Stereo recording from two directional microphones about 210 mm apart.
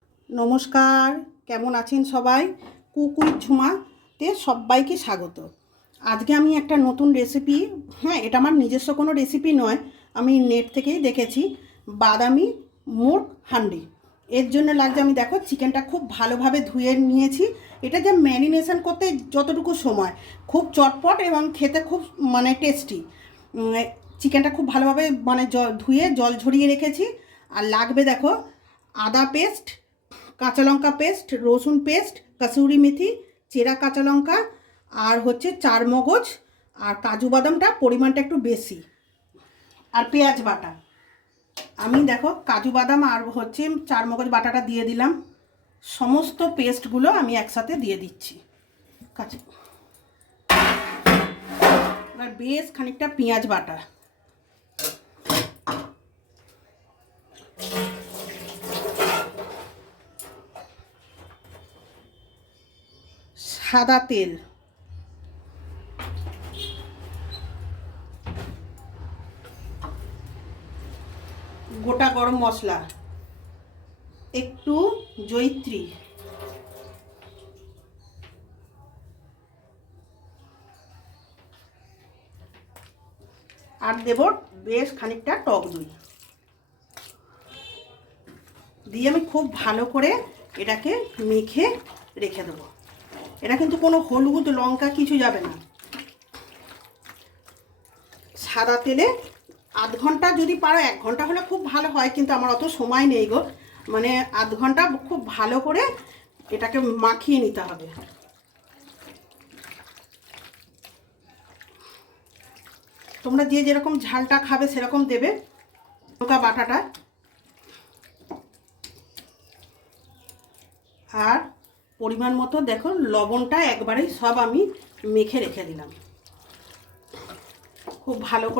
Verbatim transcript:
নমস্কার, কেমন আছেন সবাই? কুক উইথ ঝুমাতে সবাইকে স্বাগত। আজকে আমি একটা নতুন রেসিপি, হ্যাঁ এটা আমার নিজস্ব কোনো রেসিপি নয়, আমি নেট থেকেই দেখেছি। বাদামি মুগ হান্ডি, এর জন্য লাগছে, আমি দেখো চিকেনটা খুব ভালোভাবে ধুয়ে নিয়েছি। এটা যে ম্যারিনেশন করতে যতটুকু সময়, খুব চটপট এবং খেতে খুব মানে টেস্টি। চিকেনটা খুব ভালোভাবে মানে ধুয়ে জল ঝরিয়ে রেখেছি। আর লাগবে দেখো আদা পেস্ট, কাঁচা লঙ্কা পেস্ট, রসুন পেস্ট, কসুরি মেথি, চেরা কাঁচা লঙ্কা, আর হচ্ছে চার মগজ, আর কাজু বাদামটা পরিমাণটা একটু বেশি, আর পেঁয়াজ বাটা। আমি দেখো কাজু বাদাম আর হচ্ছে চার মগজ বাটাটা দিয়ে দিলাম। সমস্ত পেস্টগুলো আমি একসাথে দিয়ে দিচ্ছি। কাঁচা এবার বেশ খানিকটা পেঁয়াজ বাটা, সাদা তেল, গোটা গরম মশলা, একটু জয়িত্রী, আর দেব বেশ খানিকটা টক দই দিয়ে আমি খুব ভালো করে এটাকে মেখে রেখে দেবো। এটা কিন্তু কোনো হলুদ লঙ্কা কিছু যাবে না। সাদা তেলে আধ ঘন্টা, যদি পারো এক ঘন্টা হলে খুব ভালো হয়, কিন্তু আমার অত সময় নেই গো। মানে আধ ঘন্টা খুব ভালো করে এটাকে মাখিয়ে নিতে হবে। তোমরা যে যেরকম ঝালটা খাবে সেরকম দেবে। লঙ্কা বাটাটা আর পরিমাণ মতো দেখো লবণটা একবারেই সব আমি মেখে রেখে দিলাম। খুব ভালো করে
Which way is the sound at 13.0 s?
25° left (ahead or behind).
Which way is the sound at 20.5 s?
20° left (ahead or behind).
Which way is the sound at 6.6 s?
25° left (ahead or behind).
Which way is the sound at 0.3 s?
40° left (ahead or behind).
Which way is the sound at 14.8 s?
30° left (ahead or behind).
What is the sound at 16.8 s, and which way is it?
A woman's voice, 10° left (ahead or behind).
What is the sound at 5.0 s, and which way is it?
Speech, 30° left (ahead or behind).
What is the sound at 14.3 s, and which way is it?
A woman's voice, 50° left (ahead or behind).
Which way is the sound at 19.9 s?
30° left (ahead or behind).